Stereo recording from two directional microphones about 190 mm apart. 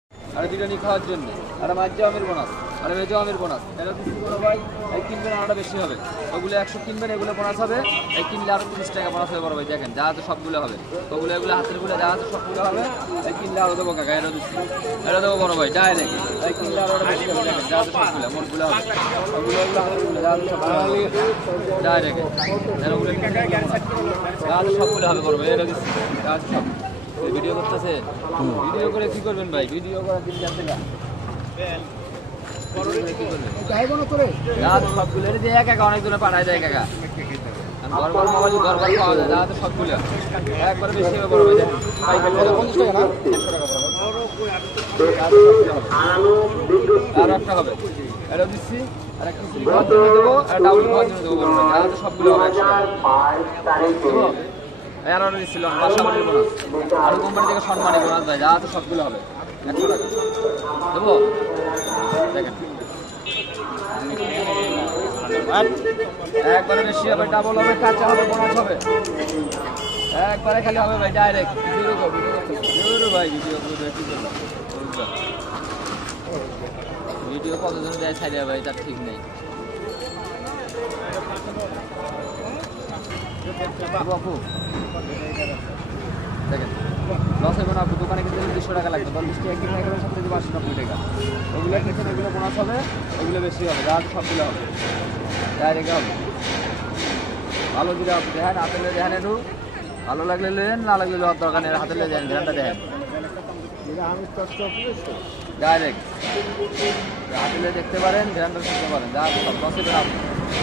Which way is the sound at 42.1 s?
30° left (ahead or behind).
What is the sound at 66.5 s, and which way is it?
Speech, 20° left (ahead or behind).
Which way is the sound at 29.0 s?
25° left (ahead or behind).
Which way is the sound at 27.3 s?
35° left (ahead or behind).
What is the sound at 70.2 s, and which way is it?
Speech, 25° left (ahead or behind).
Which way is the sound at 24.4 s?
30° left (ahead or behind).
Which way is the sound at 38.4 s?
25° left (ahead or behind).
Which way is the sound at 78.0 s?
30° left (ahead or behind).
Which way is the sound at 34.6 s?
25° left (ahead or behind).